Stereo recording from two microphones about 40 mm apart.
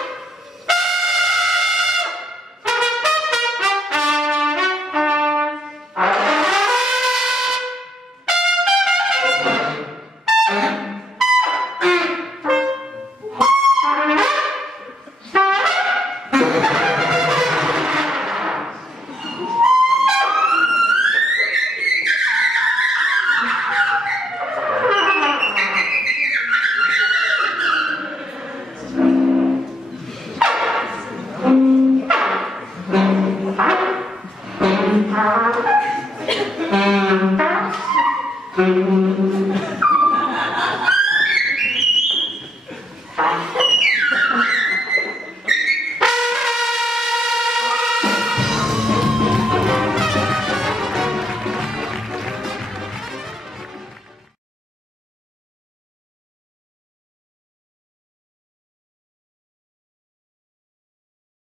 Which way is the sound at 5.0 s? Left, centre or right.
Right.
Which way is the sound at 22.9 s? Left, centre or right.
Centre.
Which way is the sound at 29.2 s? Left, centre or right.
Right.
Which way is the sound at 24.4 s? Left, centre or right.
Centre.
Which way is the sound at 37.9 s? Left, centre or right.
Centre.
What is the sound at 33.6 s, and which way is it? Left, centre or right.
Music, centre.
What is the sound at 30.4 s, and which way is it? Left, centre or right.
Dog, centre.